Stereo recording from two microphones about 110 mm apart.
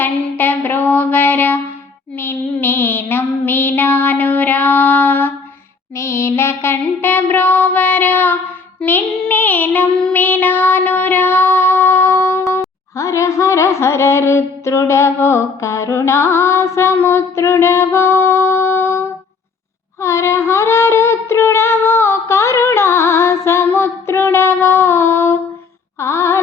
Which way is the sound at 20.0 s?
25° left (ahead or behind).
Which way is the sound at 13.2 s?
25° left (ahead or behind).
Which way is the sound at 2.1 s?
20° left (ahead or behind).